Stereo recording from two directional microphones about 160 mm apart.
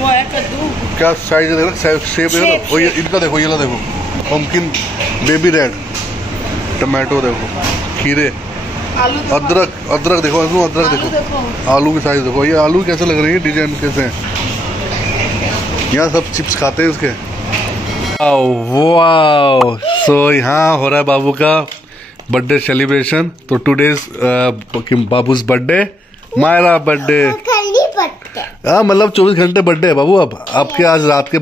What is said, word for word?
क्या साइज है देखो, शेप देखो, ये इनका देखो, ये ला देखो पम्पकिन बेबी रेड, टमाटो देखो, खीरे, अदरक, अदरक देखो, इसमें अदरक देखो, आलू की साइज देखो, ये आलू कैसे लग रही है, डिजाइन कैसे हैं। यहाँ सब चिप्स खाते हैं इसके। वाओ, सो यहाँ हो रहा है बाबू का बर्थडे सेलिब्रेशन। तो today's babus birthday, Myra birthday, हाँ मतलब चौबीस घंटे बर्थडे है बाबू। अब आपके आज रात के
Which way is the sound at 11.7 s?
15° right (ahead or behind).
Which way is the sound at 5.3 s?
20° left (ahead or behind).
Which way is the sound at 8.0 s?
10° left (ahead or behind).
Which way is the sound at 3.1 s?
25° left (ahead or behind).